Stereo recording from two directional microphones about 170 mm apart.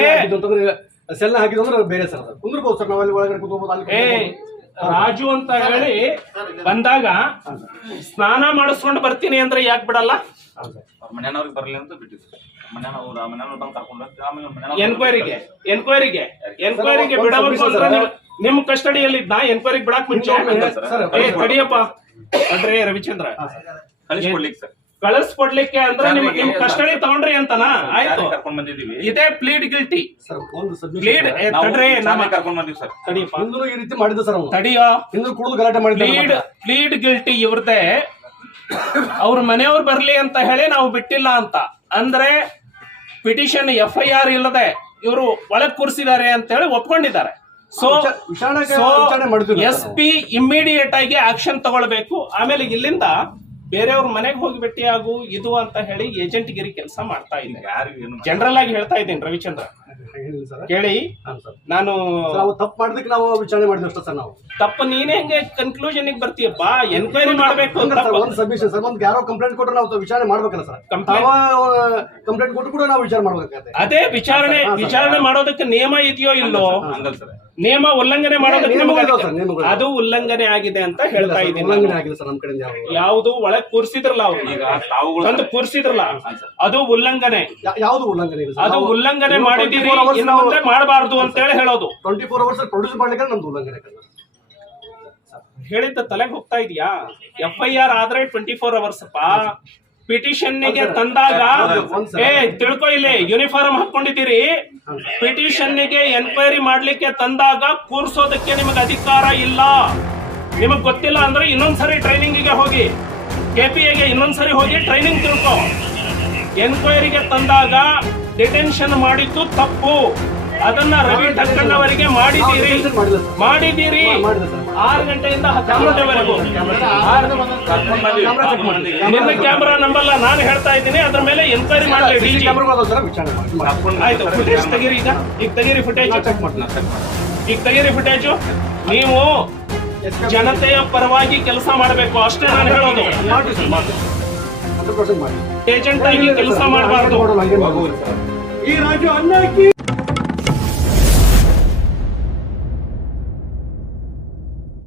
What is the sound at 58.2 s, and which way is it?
Speech, 10° left (ahead or behind).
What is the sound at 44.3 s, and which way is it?
Speech, 15° left (ahead or behind).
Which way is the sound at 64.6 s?
10° left (ahead or behind).